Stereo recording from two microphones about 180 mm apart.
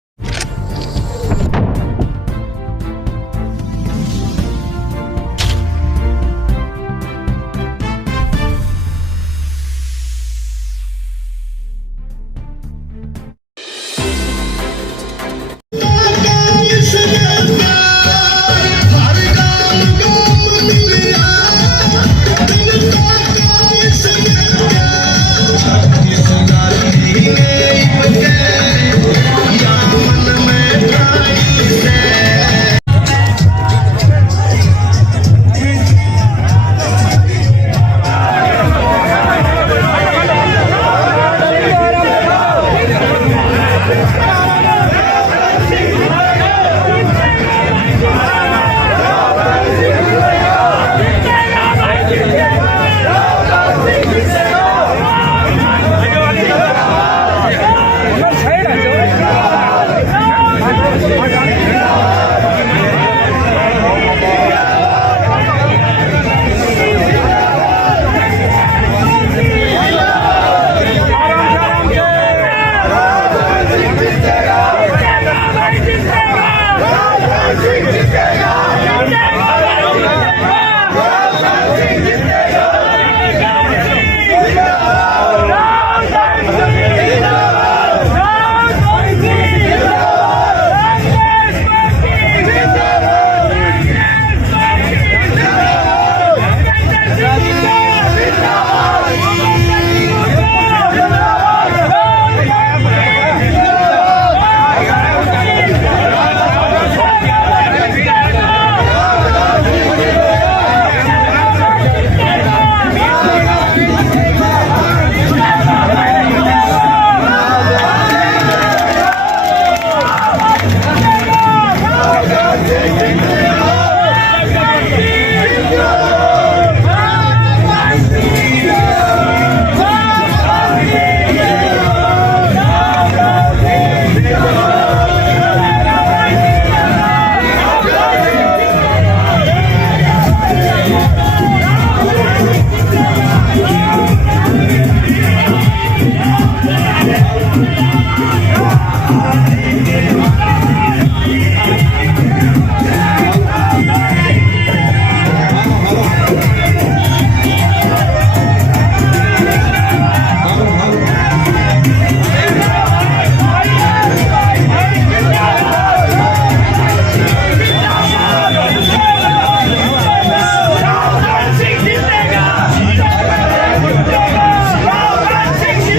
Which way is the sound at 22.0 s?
70° left (ahead or behind).